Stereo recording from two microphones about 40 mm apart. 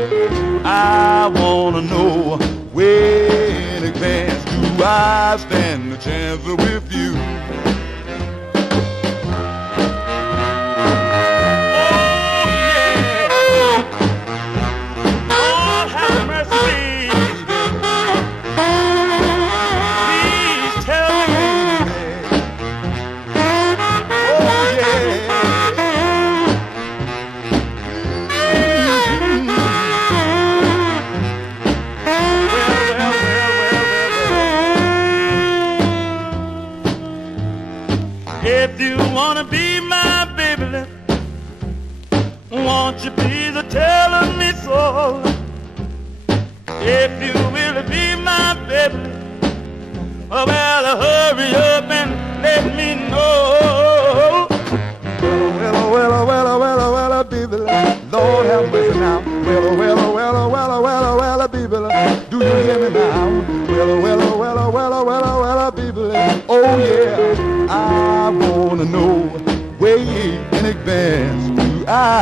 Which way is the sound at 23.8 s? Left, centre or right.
Left.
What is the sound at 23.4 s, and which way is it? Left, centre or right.
Music, left.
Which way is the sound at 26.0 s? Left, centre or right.
Left.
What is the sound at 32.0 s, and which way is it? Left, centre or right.
Saxophone, left.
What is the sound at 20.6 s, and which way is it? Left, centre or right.
Music, centre.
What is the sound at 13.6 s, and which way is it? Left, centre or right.
Music, left.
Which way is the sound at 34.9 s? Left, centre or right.
Left.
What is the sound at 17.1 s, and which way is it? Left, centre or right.
Music, centre.